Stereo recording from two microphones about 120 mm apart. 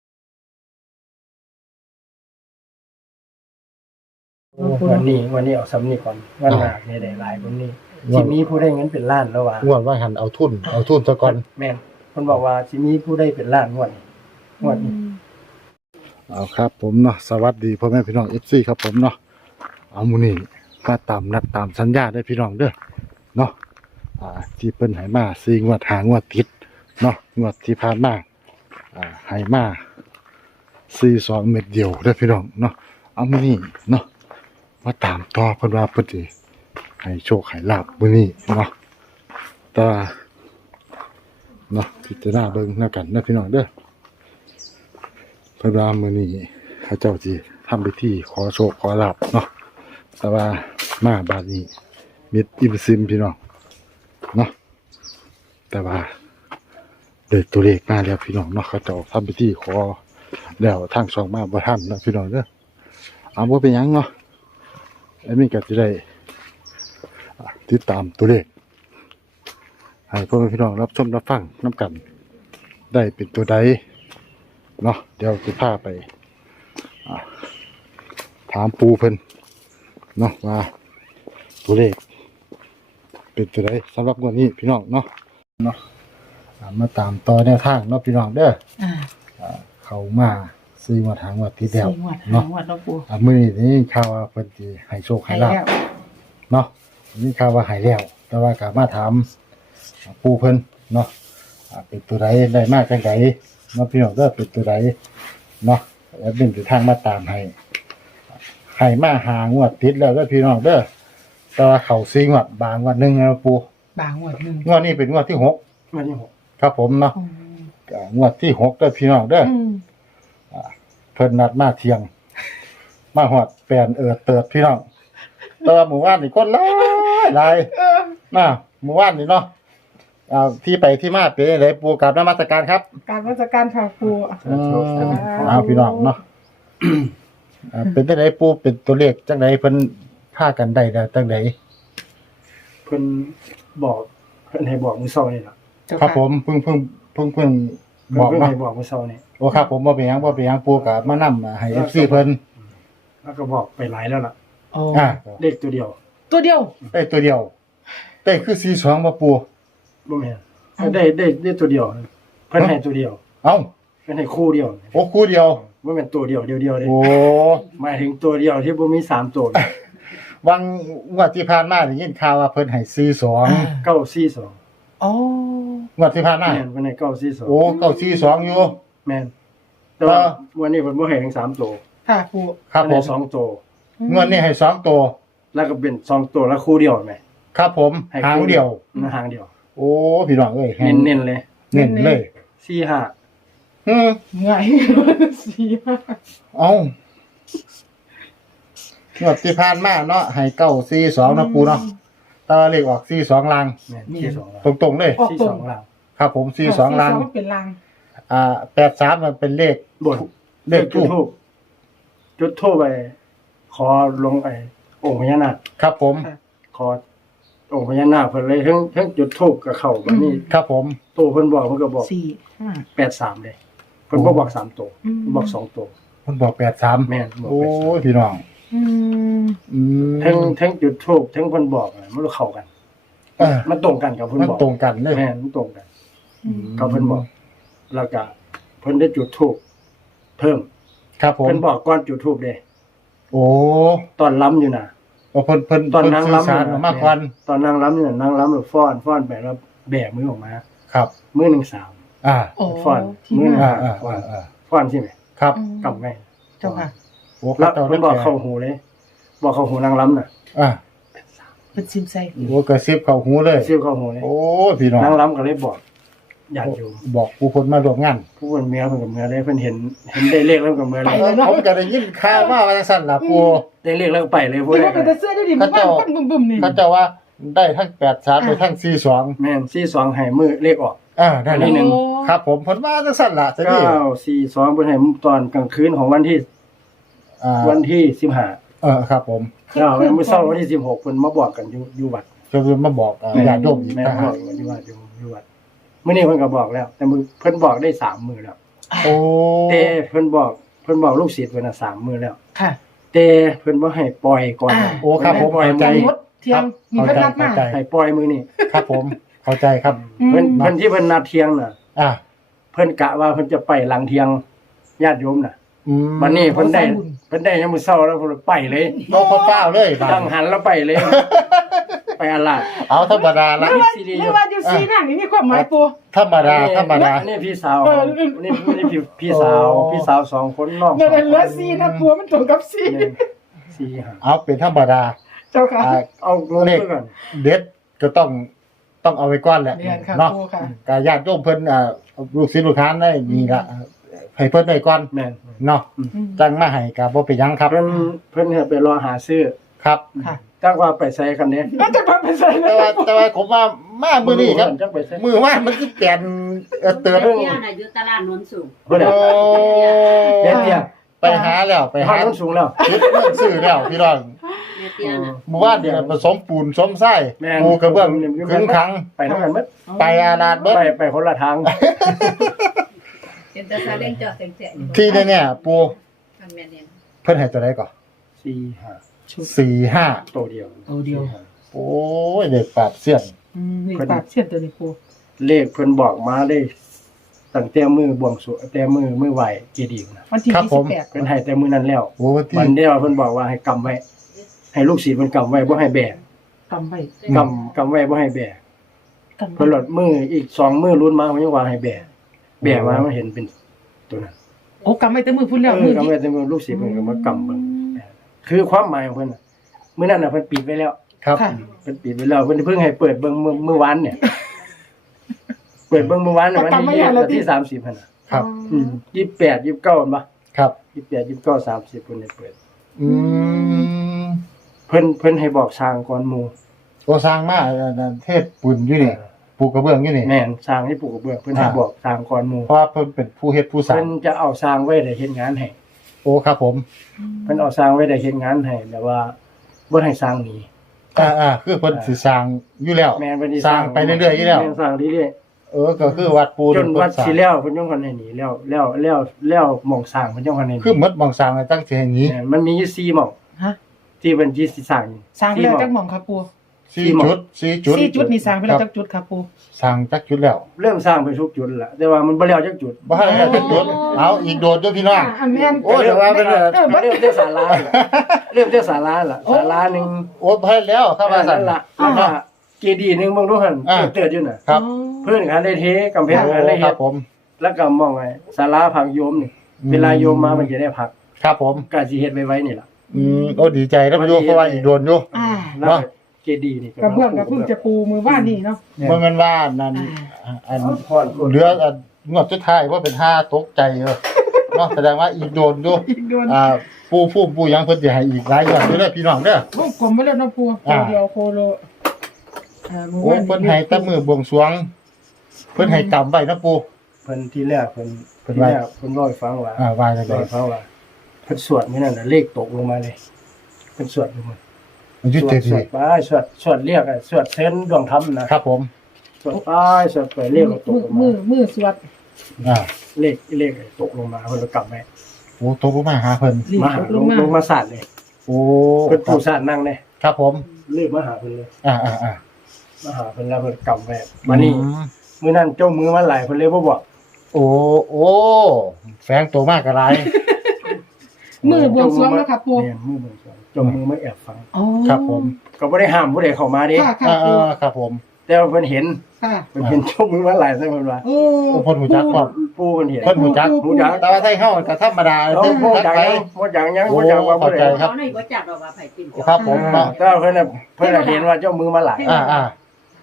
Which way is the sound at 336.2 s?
Centre (ahead or behind).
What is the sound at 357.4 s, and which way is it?
A woman's voice, 90° left.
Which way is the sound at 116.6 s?
20° right (ahead or behind).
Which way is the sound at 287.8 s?
15° right (ahead or behind).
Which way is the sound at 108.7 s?
15° right (ahead or behind).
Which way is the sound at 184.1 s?
20° right (ahead or behind).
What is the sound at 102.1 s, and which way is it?
Speech, 20° right (ahead or behind).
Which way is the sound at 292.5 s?
20° right (ahead or behind).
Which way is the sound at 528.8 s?
15° right (ahead or behind).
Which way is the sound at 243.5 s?
20° right (ahead or behind).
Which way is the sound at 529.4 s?
Centre (ahead or behind).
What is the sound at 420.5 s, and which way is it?
Speech, 15° right (ahead or behind).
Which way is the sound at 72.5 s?
Centre (ahead or behind).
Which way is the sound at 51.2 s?
15° right (ahead or behind).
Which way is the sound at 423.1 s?
15° right (ahead or behind).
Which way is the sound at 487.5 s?
90° left.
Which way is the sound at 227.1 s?
5° right (ahead or behind).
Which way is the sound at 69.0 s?
10° right (ahead or behind).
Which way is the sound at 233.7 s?
5° right (ahead or behind).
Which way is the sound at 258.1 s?
10° right (ahead or behind).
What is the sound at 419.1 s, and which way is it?
Speech, centre (ahead or behind).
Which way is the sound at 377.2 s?
15° right (ahead or behind).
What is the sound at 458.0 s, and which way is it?
Speech, 90° left.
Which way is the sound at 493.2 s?
5° right (ahead or behind).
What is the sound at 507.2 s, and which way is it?
Speech, centre (ahead or behind).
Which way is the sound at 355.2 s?
15° right (ahead or behind).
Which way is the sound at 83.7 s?
75° right (ahead or behind).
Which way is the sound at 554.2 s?
20° left (ahead or behind).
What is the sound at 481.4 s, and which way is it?
Speech, 20° right (ahead or behind).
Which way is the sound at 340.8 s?
15° right (ahead or behind).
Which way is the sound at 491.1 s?
5° right (ahead or behind).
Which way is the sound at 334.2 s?
20° right (ahead or behind).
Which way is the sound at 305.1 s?
20° right (ahead or behind).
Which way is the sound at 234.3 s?
20° right (ahead or behind).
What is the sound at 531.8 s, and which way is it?
Speech, 15° right (ahead or behind).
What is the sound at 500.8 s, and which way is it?
Speech, 10° right (ahead or behind).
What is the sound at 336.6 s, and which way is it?
Speech, 20° right (ahead or behind).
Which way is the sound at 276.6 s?
5° right (ahead or behind).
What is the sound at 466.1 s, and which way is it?
Speech, 20° right (ahead or behind).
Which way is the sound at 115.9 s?
Centre (ahead or behind).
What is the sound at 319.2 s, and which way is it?
A man's voice, 20° right (ahead or behind).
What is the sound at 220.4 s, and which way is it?
Speech, 15° right (ahead or behind).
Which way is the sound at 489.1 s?
15° right (ahead or behind).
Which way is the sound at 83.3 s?
65° right (ahead or behind).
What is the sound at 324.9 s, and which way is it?
Speech, 90° left.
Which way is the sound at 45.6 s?
75° right (ahead or behind).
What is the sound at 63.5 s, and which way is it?
Speech, 10° right (ahead or behind).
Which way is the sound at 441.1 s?
15° right (ahead or behind).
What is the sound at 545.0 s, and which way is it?
Speech, 15° left (ahead or behind).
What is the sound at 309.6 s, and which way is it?
A man's voice, 20° right (ahead or behind).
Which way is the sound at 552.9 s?
Centre (ahead or behind).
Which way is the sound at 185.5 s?
5° right (ahead or behind).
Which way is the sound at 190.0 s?
20° right (ahead or behind).